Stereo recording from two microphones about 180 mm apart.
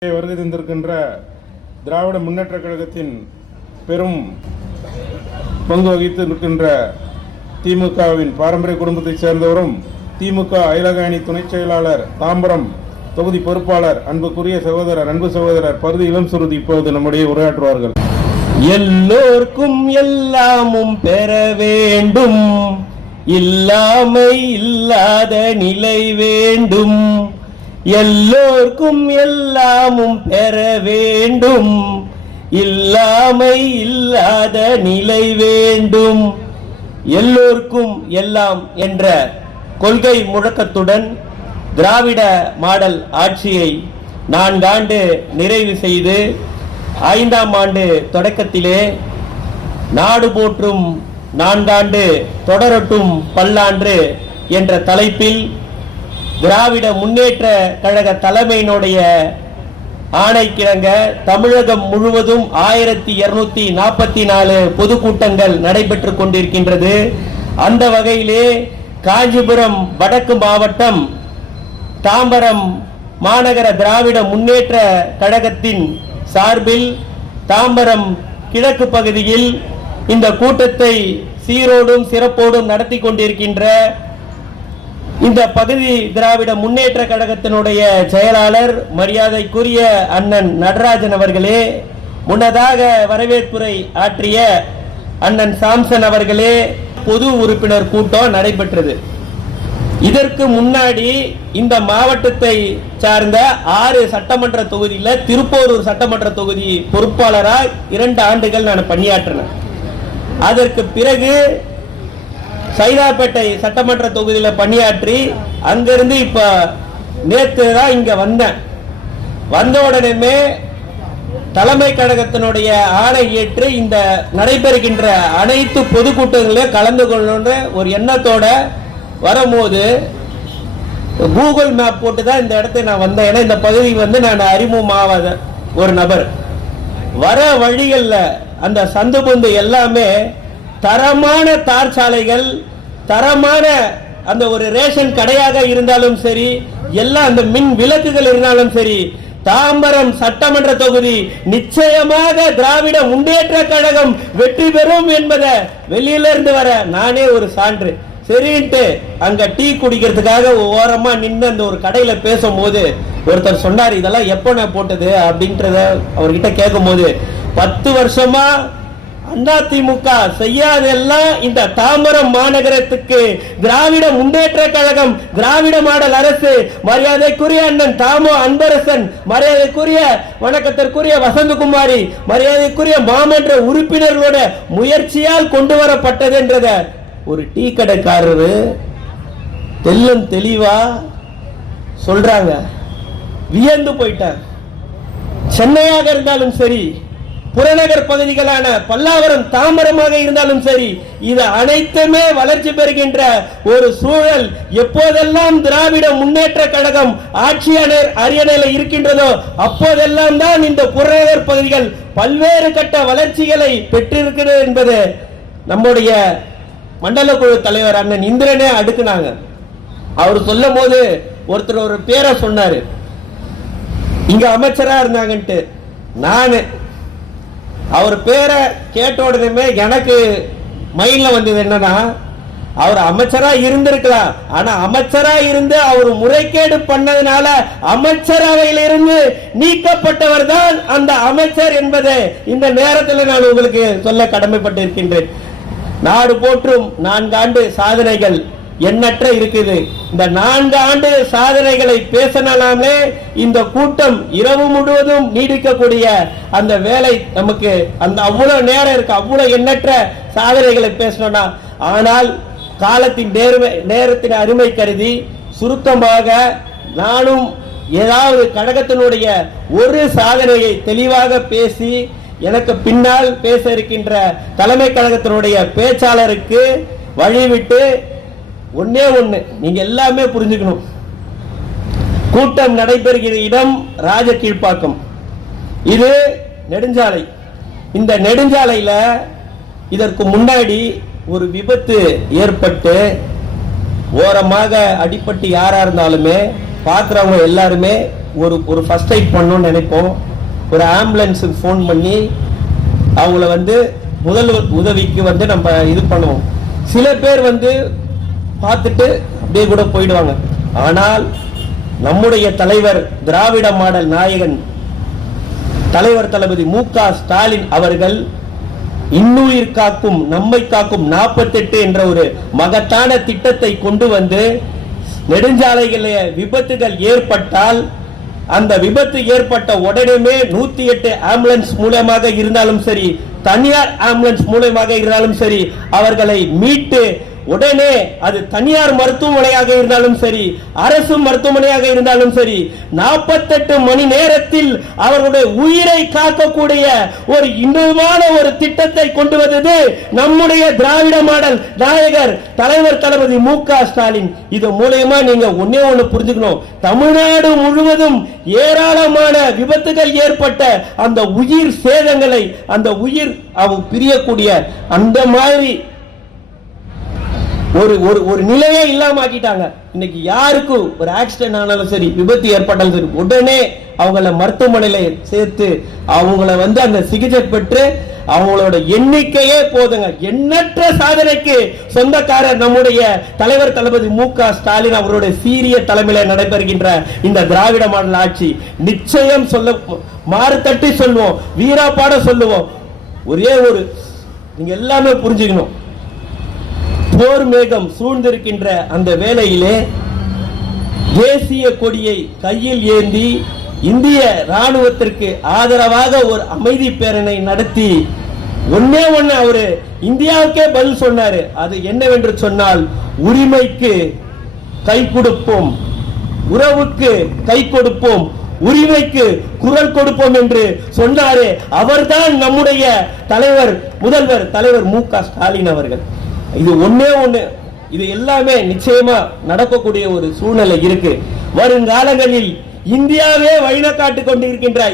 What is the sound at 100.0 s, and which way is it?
A man's voice, 25° right (ahead or behind).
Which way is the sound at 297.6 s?
20° right (ahead or behind).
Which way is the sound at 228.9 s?
20° right (ahead or behind).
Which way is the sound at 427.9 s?
25° right (ahead or behind).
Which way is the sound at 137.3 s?
25° right (ahead or behind).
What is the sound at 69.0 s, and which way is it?
A man's voice, 20° right (ahead or behind).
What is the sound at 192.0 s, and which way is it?
A man's voice, 25° right (ahead or behind).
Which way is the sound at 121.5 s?
25° right (ahead or behind).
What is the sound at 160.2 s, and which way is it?
A man's voice, 25° right (ahead or behind).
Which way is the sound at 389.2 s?
25° right (ahead or behind).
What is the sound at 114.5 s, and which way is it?
A man's voice, 25° right (ahead or behind).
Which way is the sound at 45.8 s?
20° right (ahead or behind).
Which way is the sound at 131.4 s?
20° right (ahead or behind).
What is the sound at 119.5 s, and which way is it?
A man's voice, 25° right (ahead or behind).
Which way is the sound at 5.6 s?
20° right (ahead or behind).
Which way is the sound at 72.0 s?
25° right (ahead or behind).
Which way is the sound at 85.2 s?
20° right (ahead or behind).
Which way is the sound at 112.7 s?
20° right (ahead or behind).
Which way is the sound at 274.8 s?
25° right (ahead or behind).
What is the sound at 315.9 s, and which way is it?
A man's voice, 25° right (ahead or behind).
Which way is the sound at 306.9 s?
25° right (ahead or behind).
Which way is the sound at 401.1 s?
25° right (ahead or behind).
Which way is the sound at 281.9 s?
20° right (ahead or behind).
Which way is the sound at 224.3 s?
25° right (ahead or behind).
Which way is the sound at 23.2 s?
20° right (ahead or behind).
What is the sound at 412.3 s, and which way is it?
A man's voice, 25° right (ahead or behind).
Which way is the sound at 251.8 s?
25° right (ahead or behind).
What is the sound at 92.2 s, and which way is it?
A man's voice, 20° right (ahead or behind).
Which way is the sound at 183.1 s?
25° right (ahead or behind).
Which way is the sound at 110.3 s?
25° right (ahead or behind).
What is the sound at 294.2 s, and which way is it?
A man's voice, 25° right (ahead or behind).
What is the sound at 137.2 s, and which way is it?
A man's voice, 20° right (ahead or behind).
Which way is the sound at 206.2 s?
20° right (ahead or behind).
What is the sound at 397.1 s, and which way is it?
A man's voice, 25° right (ahead or behind).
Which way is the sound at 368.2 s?
25° right (ahead or behind).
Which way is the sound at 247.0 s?
25° right (ahead or behind).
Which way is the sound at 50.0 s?
25° right (ahead or behind).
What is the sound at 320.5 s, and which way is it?
A man's voice, 25° right (ahead or behind).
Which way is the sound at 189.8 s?
25° right (ahead or behind).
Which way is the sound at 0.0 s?
20° right (ahead or behind).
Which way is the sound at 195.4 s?
25° right (ahead or behind).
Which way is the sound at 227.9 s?
25° right (ahead or behind).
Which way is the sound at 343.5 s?
25° right (ahead or behind).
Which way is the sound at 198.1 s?
25° right (ahead or behind).